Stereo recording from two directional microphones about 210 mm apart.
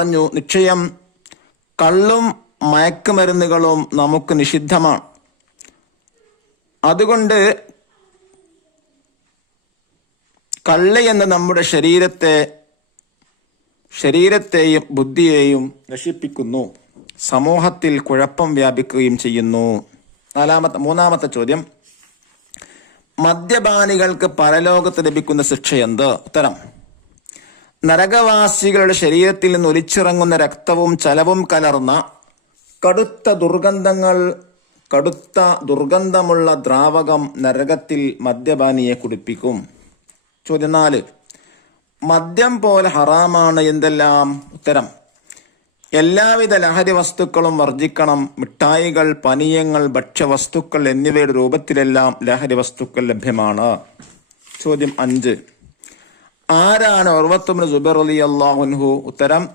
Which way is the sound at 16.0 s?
35° left (ahead or behind).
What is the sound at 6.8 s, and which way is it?
Speech, 50° left (ahead or behind).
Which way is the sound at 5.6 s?
50° left (ahead or behind).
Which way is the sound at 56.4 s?
55° left (ahead or behind).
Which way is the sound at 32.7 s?
45° left (ahead or behind).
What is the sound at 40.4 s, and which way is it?
A man's voice, 50° left (ahead or behind).